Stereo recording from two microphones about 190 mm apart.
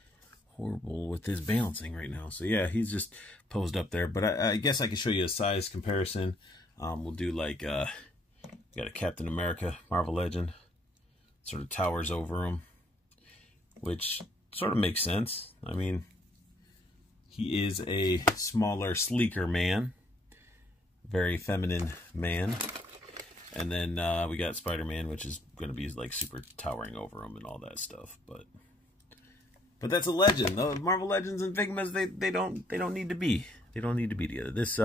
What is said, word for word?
horrible with his balancing right now. So yeah, he's just posed up there. But I, I guess I can show you a size comparison. Um, we'll do like, uh, got a Captain America Marvel Legend. Sort of towers over him, which sort of makes sense. I mean, he is a smaller, sleeker man. Very feminine man. And then uh, we got Spider-Man, which is going to be like super towering over him and all that stuff. But but that's a legend. The Marvel Legends and Figmas, they they don't they don't need to be. They don't need to be together. This uh,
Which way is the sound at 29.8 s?
20° left (ahead or behind).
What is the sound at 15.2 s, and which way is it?
Speech, 30° left (ahead or behind).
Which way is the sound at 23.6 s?
5° left (ahead or behind).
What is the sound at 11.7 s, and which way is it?
Speech, 5° left (ahead or behind).